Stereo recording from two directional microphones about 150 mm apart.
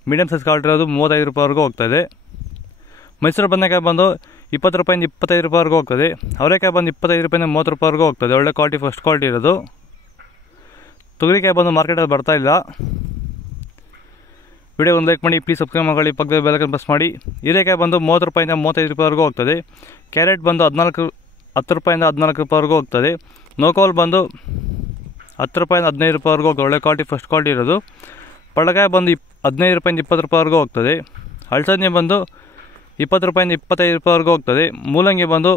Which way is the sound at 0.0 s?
20° left (ahead or behind).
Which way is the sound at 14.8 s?
20° left (ahead or behind).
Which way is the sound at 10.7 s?
20° left (ahead or behind).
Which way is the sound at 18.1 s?
20° left (ahead or behind).